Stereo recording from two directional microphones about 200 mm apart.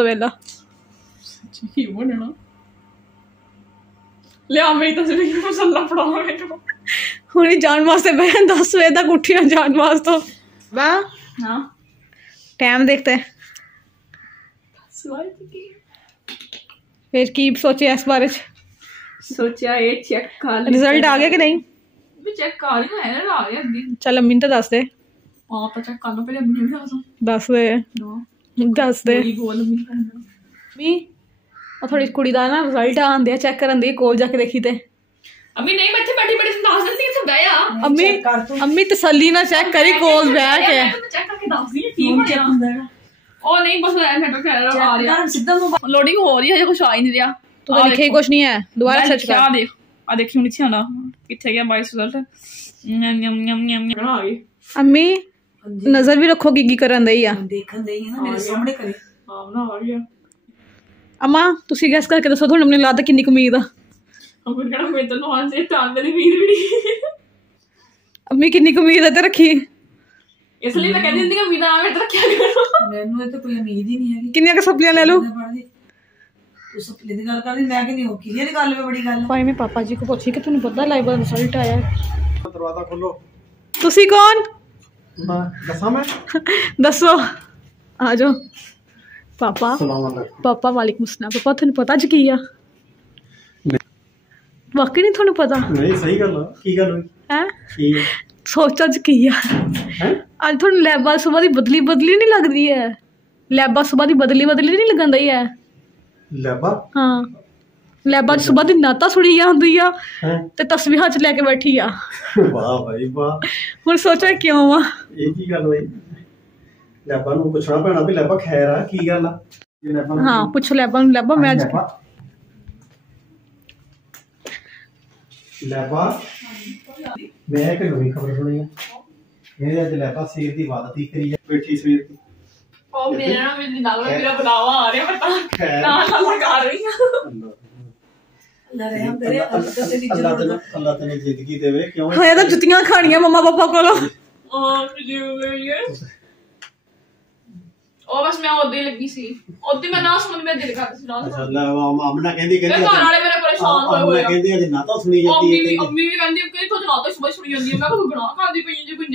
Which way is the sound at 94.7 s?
15° left (ahead or behind).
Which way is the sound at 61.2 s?
5° left (ahead or behind).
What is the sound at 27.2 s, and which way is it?
A woman's voice, 10° left (ahead or behind).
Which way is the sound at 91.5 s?
20° left (ahead or behind).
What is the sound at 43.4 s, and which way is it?
A woman's voice, 35° left (ahead or behind).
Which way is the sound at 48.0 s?
5° left (ahead or behind).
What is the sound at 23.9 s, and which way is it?
A woman's voice, 10° left (ahead or behind).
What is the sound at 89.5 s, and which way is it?
A woman's voice, 15° left (ahead or behind).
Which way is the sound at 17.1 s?
5° left (ahead or behind).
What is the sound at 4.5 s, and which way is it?
A woman's voice, centre (ahead or behind).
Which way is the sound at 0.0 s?
5° left (ahead or behind).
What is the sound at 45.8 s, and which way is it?
A woman's voice, 45° left (ahead or behind).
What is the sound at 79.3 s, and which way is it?
Speech, centre (ahead or behind).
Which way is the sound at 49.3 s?
45° left (ahead or behind).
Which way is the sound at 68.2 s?
5° left (ahead or behind).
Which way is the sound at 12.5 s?
10° left (ahead or behind).